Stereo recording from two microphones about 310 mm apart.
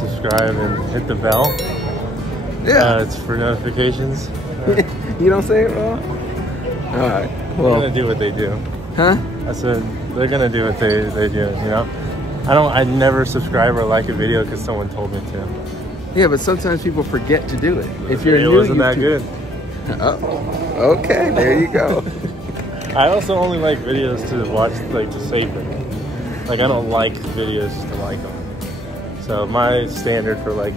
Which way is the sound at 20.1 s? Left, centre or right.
Centre.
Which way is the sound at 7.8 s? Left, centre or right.
Centre.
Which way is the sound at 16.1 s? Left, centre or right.
Centre.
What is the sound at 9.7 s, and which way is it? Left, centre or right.
Speech, centre.